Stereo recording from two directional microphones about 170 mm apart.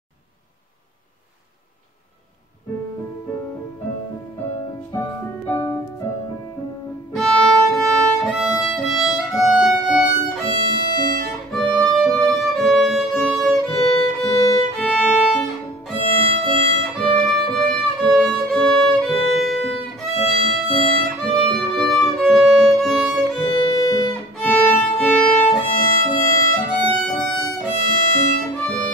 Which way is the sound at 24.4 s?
5° left (ahead or behind).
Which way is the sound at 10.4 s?
25° left (ahead or behind).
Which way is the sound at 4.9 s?
15° left (ahead or behind).